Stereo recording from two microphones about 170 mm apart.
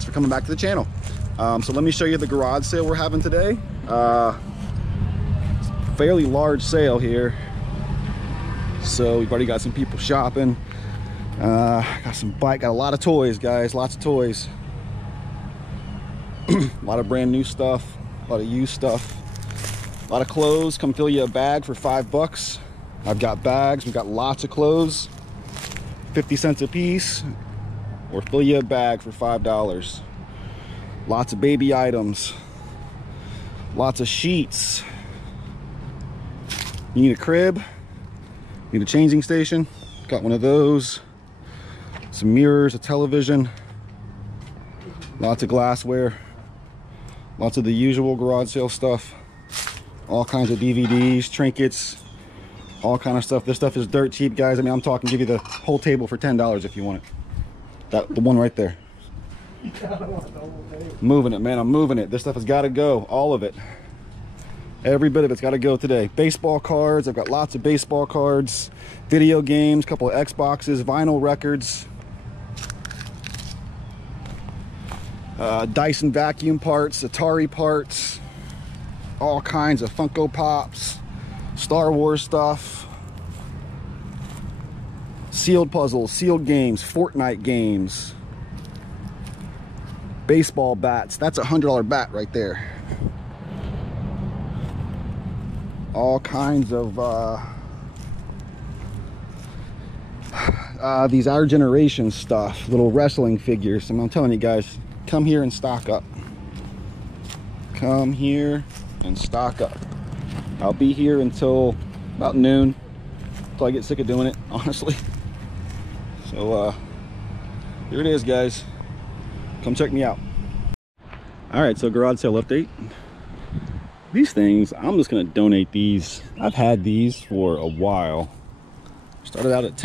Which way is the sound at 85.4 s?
10° left (ahead or behind).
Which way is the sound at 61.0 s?
Centre (ahead or behind).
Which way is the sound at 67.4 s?
35° left (ahead or behind).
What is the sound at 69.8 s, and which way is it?
Speech, 65° left (ahead or behind).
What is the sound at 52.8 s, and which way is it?
A man's voice, 5° left (ahead or behind).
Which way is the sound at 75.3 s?
Centre (ahead or behind).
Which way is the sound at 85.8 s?
30° left (ahead or behind).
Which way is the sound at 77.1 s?
85° left.